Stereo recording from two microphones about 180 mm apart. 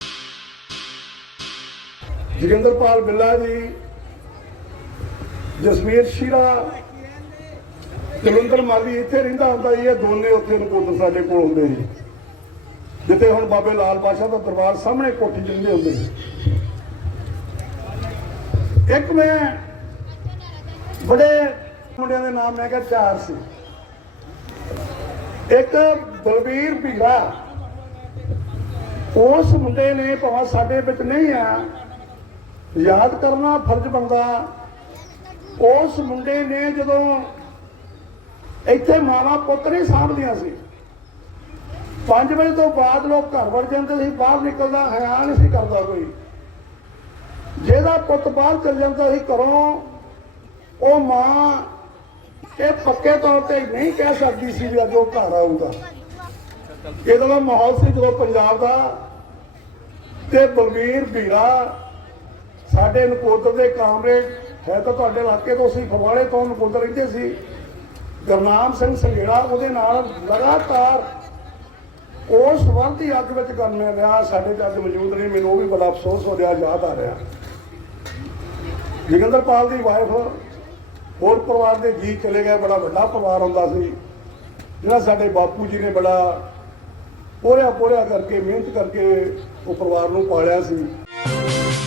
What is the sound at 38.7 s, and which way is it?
A man's voice, 45° right (ahead or behind).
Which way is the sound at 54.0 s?
65° right (ahead or behind).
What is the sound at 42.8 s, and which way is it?
A man's voice, 45° right (ahead or behind).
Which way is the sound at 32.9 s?
45° right (ahead or behind).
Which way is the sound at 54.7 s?
45° right (ahead or behind).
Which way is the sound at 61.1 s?
45° right (ahead or behind).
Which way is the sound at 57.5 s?
45° right (ahead or behind).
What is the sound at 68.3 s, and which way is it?
Speech, 45° right (ahead or behind).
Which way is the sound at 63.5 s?
55° right (ahead or behind).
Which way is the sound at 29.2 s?
55° right (ahead or behind).